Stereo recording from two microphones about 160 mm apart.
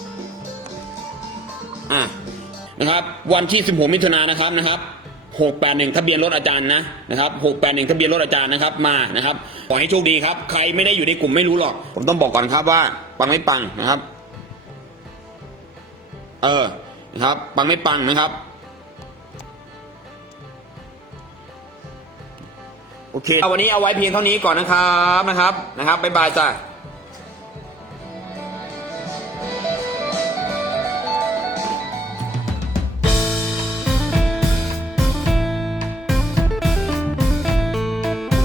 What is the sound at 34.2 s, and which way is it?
Music, centre (ahead or behind).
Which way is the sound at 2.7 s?
35° right (ahead or behind).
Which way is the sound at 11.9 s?
15° right (ahead or behind).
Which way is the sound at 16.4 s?
30° right (ahead or behind).